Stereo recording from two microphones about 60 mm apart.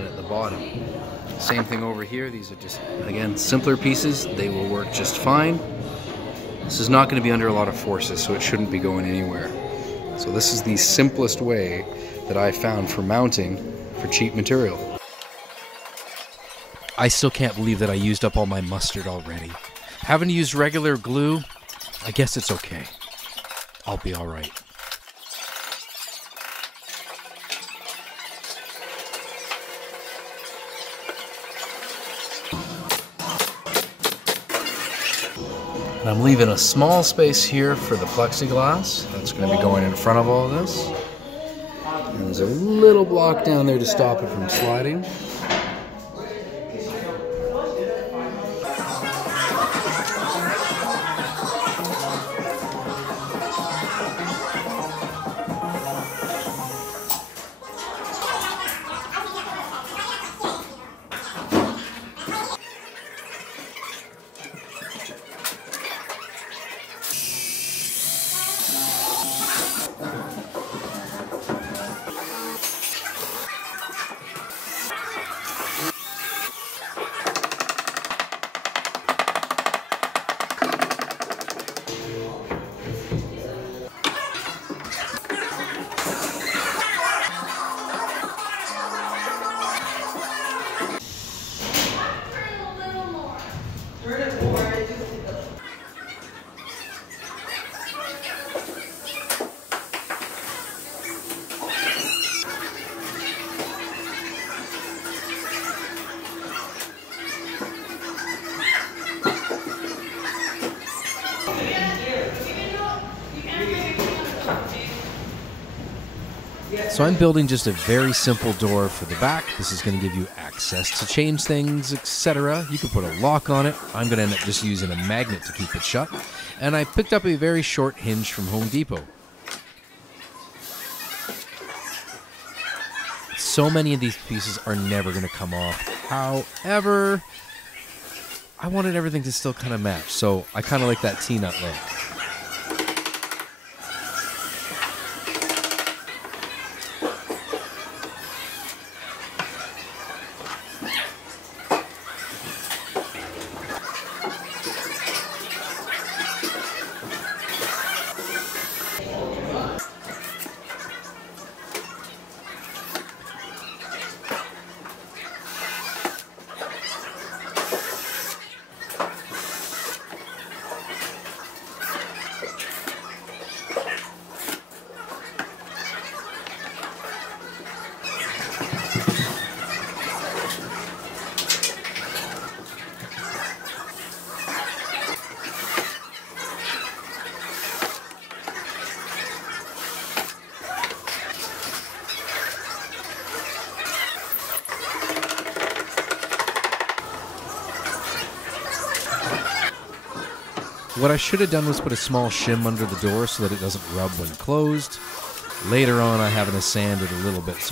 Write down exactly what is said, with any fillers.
at the bottom. Same thing over here. These are just, again, simpler pieces. They will work just fine. This is not going to be under a lot of forces, so it shouldn't be going anywhere. So this is the simplest way that I found for mounting for cheap material. I still can't believe that I used up all my mustard already. Having to use regular glue, I guess it's okay. I'll be all right. And I'm leaving a small space here for the plexiglass. That's going to be going in front of all of this. And there's a little block down there to stop it from sliding. So I'm building just a very simple door for the back. This is going to give you access to change things, et cetera. You can put a lock on it. I'm going to end up just using a magnet to keep it shut. And I picked up a very short hinge from Home Depot. So many of these pieces are never going to come off. However, I wanted everything to still kind of match. So I kind of like that T-nut look. What I should have done was put a small shim under the door so that it doesn't rub when closed. Later on, I have to sand it a little bit so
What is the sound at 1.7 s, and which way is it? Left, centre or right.
Speech, centre.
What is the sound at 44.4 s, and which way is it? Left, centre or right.
Speech, right.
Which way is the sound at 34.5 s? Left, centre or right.
Centre.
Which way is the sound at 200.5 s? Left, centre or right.
Centre.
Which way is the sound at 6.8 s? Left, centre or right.
Centre.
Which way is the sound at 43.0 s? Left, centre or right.
Right.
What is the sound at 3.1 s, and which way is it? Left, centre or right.
Speech, centre.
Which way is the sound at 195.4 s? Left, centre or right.
Centre.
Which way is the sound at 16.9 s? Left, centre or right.
Centre.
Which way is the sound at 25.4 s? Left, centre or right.
Centre.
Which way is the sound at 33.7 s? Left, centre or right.
Centre.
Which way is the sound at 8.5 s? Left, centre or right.
Centre.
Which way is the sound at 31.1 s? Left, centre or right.
Centre.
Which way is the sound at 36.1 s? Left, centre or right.
Centre.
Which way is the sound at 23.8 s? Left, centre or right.
Centre.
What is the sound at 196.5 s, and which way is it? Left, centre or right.
Music, centre.